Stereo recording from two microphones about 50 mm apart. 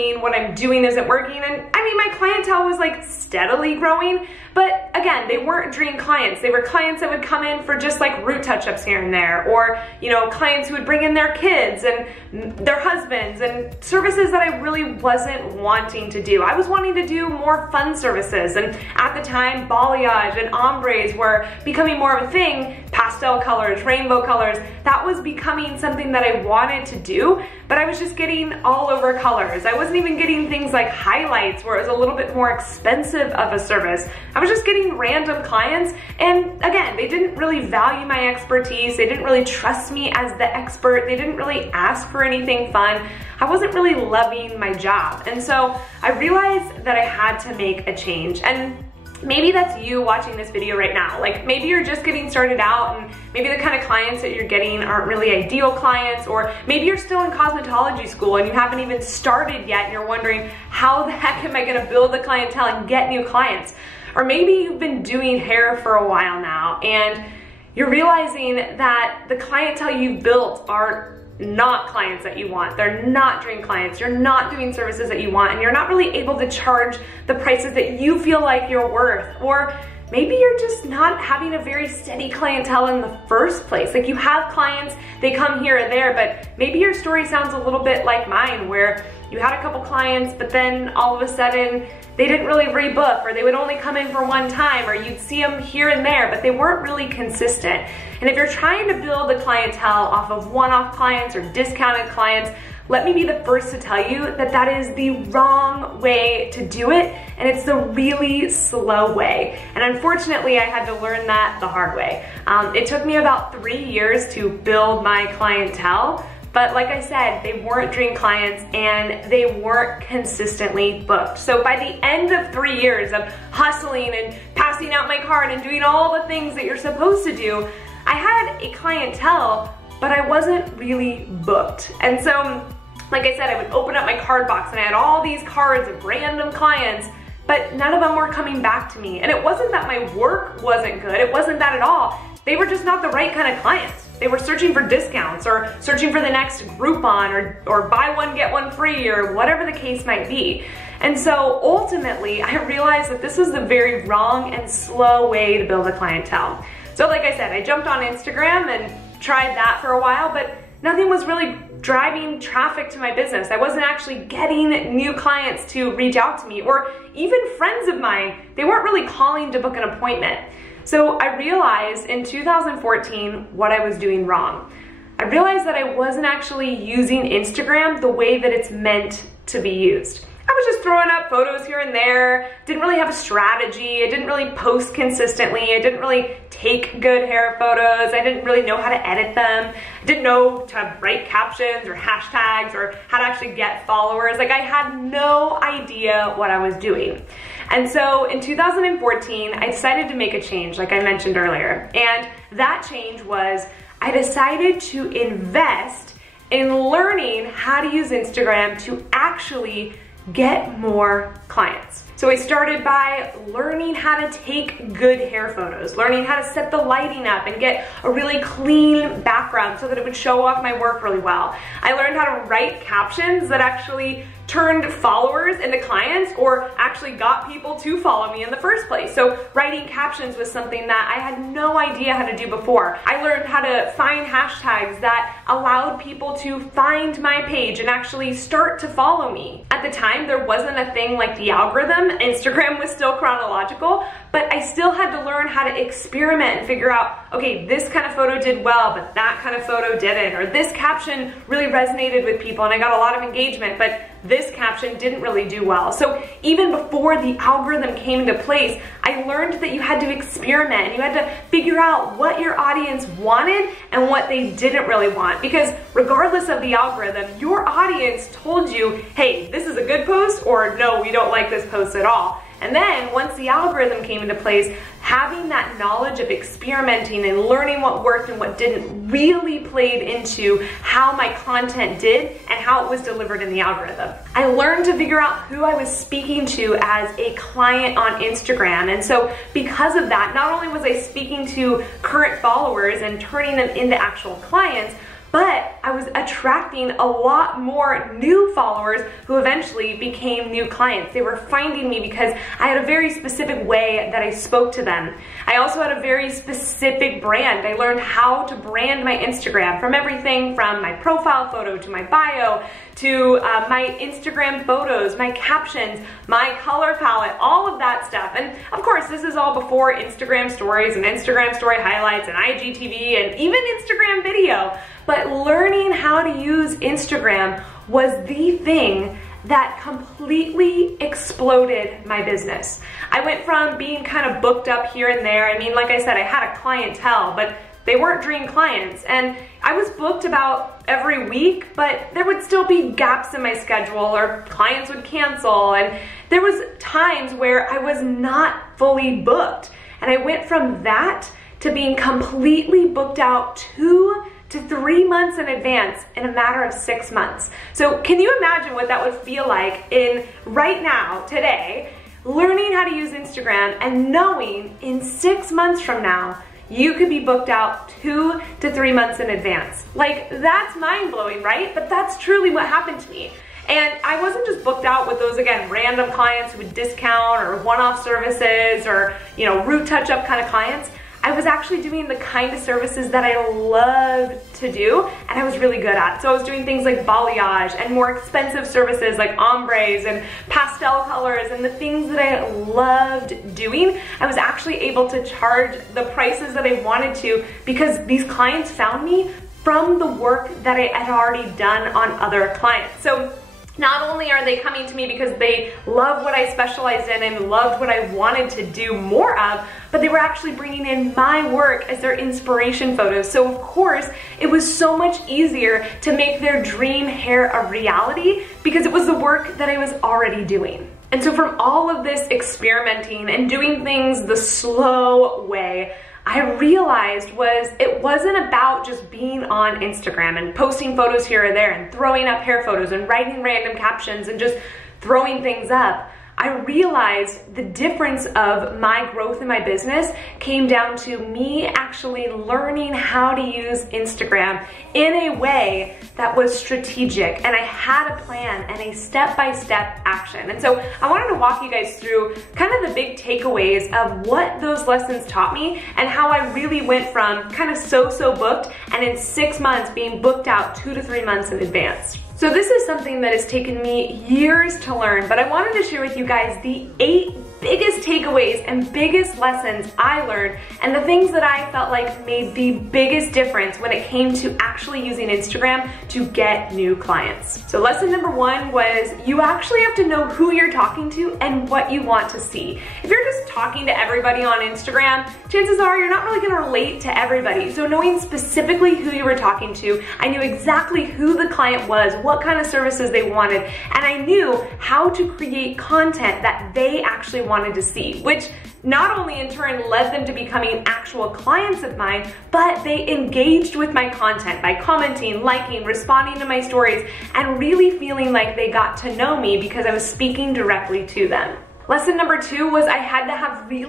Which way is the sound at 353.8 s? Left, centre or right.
Centre.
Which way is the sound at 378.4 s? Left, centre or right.
Centre.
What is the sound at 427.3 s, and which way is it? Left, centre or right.
A woman's voice, left.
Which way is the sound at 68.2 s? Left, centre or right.
Left.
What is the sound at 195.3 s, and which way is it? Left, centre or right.
A woman's voice, centre.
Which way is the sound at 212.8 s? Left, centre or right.
Centre.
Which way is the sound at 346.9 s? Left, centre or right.
Centre.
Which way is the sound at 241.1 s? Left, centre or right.
Left.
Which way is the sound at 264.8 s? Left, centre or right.
Centre.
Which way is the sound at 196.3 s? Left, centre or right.
Centre.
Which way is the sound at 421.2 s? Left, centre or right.
Right.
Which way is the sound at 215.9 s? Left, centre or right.
Left.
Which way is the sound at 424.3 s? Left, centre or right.
Centre.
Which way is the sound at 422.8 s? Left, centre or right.
Centre.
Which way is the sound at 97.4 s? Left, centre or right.
Left.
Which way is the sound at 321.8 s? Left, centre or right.
Centre.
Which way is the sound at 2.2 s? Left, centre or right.
Centre.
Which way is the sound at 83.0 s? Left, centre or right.
Centre.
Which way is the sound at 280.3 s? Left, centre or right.
Left.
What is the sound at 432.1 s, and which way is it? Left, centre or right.
A woman's voice, left.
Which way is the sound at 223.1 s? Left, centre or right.
Left.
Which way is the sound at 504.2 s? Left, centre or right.
Centre.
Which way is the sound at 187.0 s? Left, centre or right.
Centre.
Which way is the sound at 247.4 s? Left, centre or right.
Centre.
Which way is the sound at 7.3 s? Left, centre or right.
Left.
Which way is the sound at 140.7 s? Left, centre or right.
Centre.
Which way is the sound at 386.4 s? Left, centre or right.
Left.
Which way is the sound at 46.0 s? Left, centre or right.
Centre.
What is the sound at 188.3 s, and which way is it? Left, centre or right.
A woman's voice, centre.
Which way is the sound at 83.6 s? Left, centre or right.
Left.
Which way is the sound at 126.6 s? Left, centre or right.
Left.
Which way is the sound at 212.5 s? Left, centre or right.
Centre.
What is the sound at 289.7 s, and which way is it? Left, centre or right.
A woman's voice, centre.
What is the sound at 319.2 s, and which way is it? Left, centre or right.
Speech, left.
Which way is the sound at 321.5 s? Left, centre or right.
Left.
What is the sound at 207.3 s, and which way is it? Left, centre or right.
A woman's voice, centre.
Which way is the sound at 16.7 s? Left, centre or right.
Centre.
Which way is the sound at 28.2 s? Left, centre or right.
Centre.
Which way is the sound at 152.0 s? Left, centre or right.
Centre.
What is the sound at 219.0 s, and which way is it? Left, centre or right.
A woman's voice, centre.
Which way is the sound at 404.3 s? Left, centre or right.
Centre.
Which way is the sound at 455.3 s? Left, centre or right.
Centre.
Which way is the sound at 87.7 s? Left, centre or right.
Centre.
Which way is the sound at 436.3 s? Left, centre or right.
Centre.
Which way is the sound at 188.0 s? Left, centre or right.
Left.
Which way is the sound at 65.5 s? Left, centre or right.
Left.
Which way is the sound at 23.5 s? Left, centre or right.
Centre.